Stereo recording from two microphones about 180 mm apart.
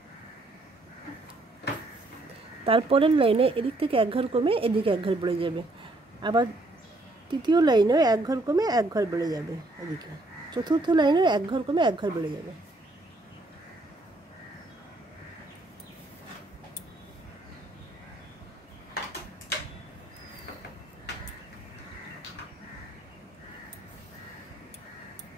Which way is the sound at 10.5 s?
25° right (ahead or behind).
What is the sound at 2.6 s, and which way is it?
Speech, 30° right (ahead or behind).